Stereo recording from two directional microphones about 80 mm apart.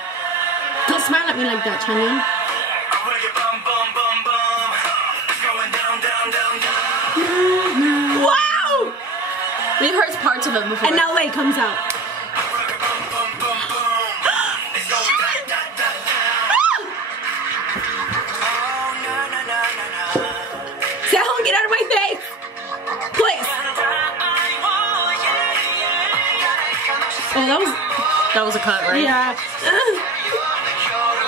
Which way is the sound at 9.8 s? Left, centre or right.
Centre.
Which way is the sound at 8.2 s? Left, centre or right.
Centre.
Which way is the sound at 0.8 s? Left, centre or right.
Centre.